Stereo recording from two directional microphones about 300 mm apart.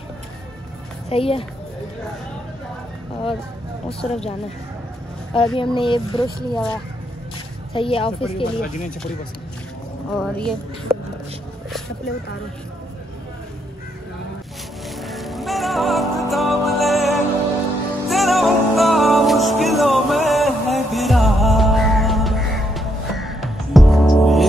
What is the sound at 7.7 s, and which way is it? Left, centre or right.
Speech, centre.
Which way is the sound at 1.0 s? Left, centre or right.
Centre.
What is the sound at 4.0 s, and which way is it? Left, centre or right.
Speech, left.